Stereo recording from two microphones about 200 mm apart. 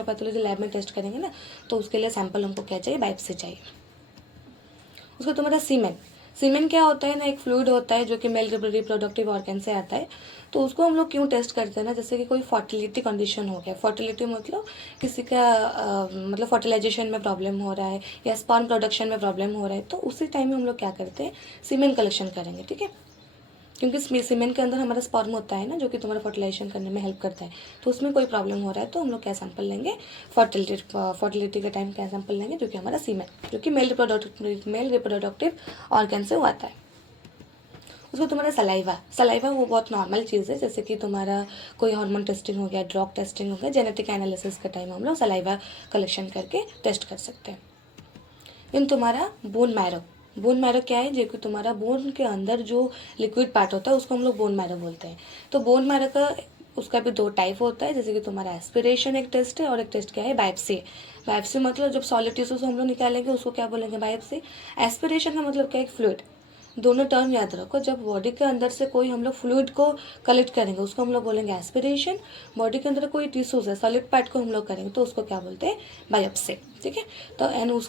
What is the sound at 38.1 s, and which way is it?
Speech, 30° right (ahead or behind).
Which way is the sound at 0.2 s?
25° right (ahead or behind).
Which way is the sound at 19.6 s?
25° right (ahead or behind).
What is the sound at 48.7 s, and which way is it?
A woman's voice, 30° right (ahead or behind).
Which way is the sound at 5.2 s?
30° right (ahead or behind).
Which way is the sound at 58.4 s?
25° right (ahead or behind).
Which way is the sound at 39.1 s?
30° right (ahead or behind).